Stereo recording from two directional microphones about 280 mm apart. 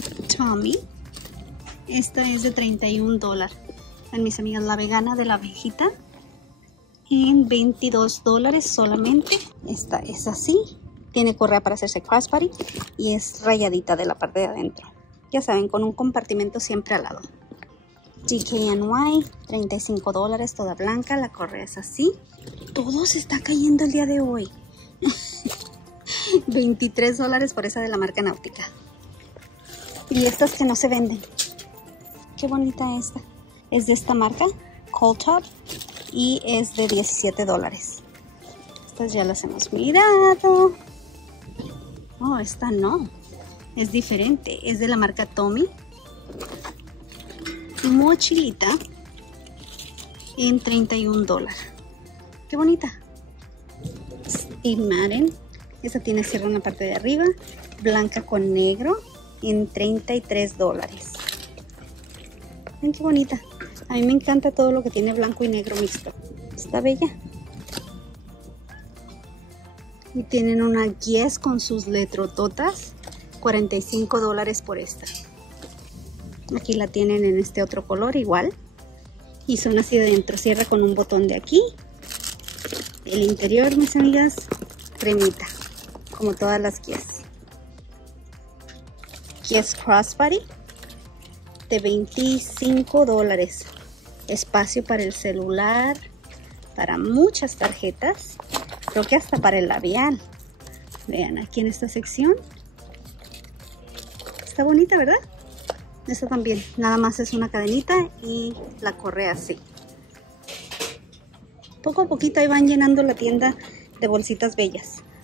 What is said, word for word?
Tommy. Esta es de treinta y un dólares. En mis amigas, la vegana de la abejita. En veintidós dólares solamente. Esta es así. Tiene correa para hacerse crossbody. Y es rayadita de la parte de adentro. Ya saben, con un compartimento siempre al lado. D K N Y, treinta y cinco dólares, toda blanca. La correa es así. Todo se está cayendo el día de hoy. veintitrés dólares por esa de la marca Náutica. Y estas que no se venden. Qué bonita esta. Es de esta marca, Cold Top. Y es de diecisiete dólares. Estas ya las hemos mirado. Oh, esta no. Es diferente. Es de la marca Tommy. Mochilita. En treinta y un dólares. Qué bonita. Steve Madden. Esta tiene cierre en la parte de arriba. Blanca con negro. En treinta y tres dólares. Ven qué bonita. A mí me encanta todo lo que tiene blanco y negro mixto. Está bella. Y tienen una Guess con sus letrototas. cuarenta y cinco dólares por esta. Aquí la tienen en este otro color igual. Y son así de dentro. Cierra con un botón de aquí. El interior, mis amigas, cremita. Como todas las Guess. Guess Crossbody. De veinticinco dólares. Espacio para el celular. Para muchas tarjetas. Creo que hasta para el labial. Vean aquí en esta sección. Está bonita, ¿verdad? Esta también. Nada más es una cadenita y la correa así. Poco a poquito ahí van llenando la tienda de bolsitas bellas.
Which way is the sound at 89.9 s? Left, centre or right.
Centre.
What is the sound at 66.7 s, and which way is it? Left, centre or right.
Music, centre.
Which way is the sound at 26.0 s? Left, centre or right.
Centre.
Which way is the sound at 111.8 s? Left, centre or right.
Centre.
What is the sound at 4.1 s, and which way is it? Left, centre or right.
A woman's voice, centre.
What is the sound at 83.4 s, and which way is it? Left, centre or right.
Speech, centre.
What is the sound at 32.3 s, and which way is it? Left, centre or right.
A woman's voice, centre.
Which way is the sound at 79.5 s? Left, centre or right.
Centre.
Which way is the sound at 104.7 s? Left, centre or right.
Right.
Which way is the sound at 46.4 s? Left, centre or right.
Centre.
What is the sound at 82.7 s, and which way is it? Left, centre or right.
Crunch, centre.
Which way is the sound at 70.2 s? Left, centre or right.
Centre.